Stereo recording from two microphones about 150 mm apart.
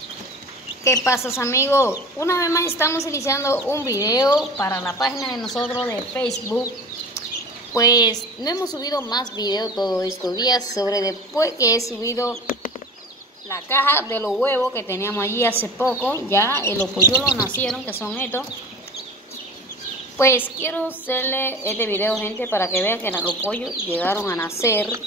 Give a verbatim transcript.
¿Qué pasas, amigos? Una vez más estamos iniciando un video para la página de nosotros de Facebook. Pues no hemos subido más videos todos estos días sobre después que he subido la caja de los huevos que teníamos allí hace poco. Ya eh, los polluelos nacieron, que son estos. Pues quiero hacerle este video, gente, para que vean que los pollos llegaron a nacer.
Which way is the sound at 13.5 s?
15° left (ahead or behind).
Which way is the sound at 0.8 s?
20° left (ahead or behind).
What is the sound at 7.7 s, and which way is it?
A woman's voice, 25° left (ahead or behind).